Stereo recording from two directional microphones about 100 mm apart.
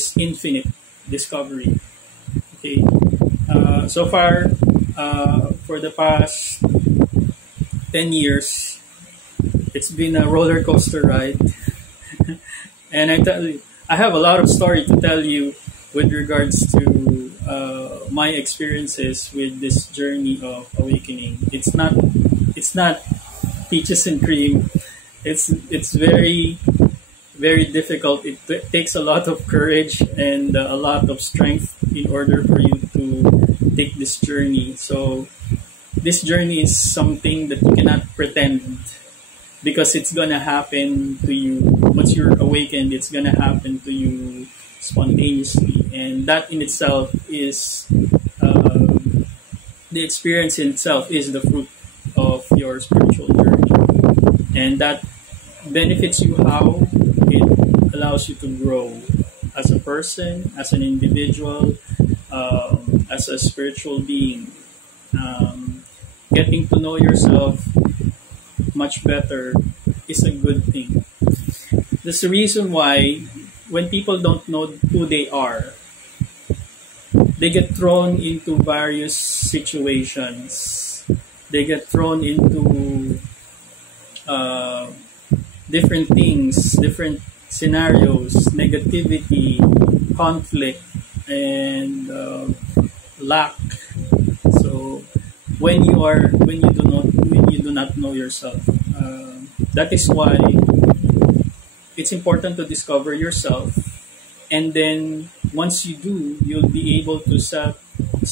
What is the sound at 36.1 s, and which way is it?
Speech, 25° left (ahead or behind).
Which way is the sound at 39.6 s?
25° left (ahead or behind).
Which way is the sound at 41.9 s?
25° left (ahead or behind).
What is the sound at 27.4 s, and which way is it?
Speech, 25° left (ahead or behind).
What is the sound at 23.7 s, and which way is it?
Speech, 25° left (ahead or behind).